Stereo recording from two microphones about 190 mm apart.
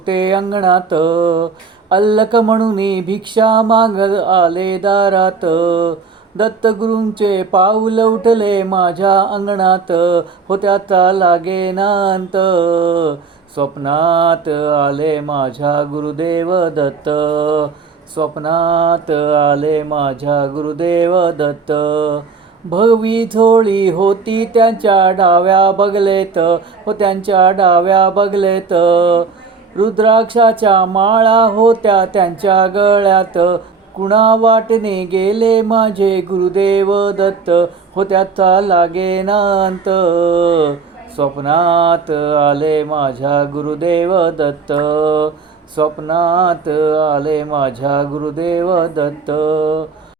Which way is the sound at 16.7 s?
25° right (ahead or behind).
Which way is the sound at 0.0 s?
25° right (ahead or behind).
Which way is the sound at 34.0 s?
30° right (ahead or behind).